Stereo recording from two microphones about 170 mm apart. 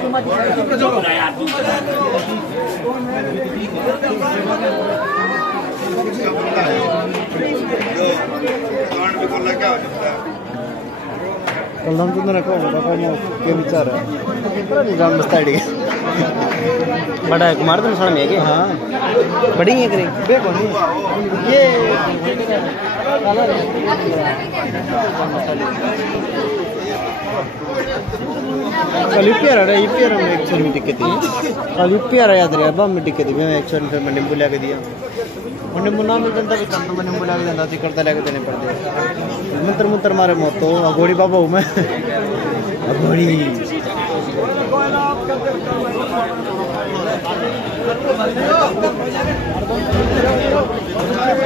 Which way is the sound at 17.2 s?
10° left (ahead or behind).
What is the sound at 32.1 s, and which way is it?
Speech, 30° left (ahead or behind).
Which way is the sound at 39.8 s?
40° left (ahead or behind).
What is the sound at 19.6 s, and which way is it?
Speech, 10° right (ahead or behind).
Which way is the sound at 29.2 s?
35° left (ahead or behind).